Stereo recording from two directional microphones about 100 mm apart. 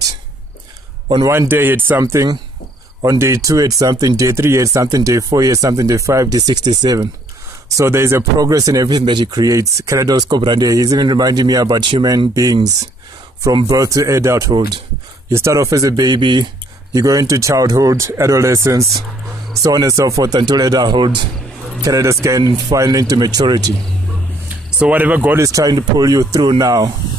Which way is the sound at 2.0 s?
30° right (ahead or behind).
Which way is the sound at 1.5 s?
20° right (ahead or behind).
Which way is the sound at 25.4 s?
35° right (ahead or behind).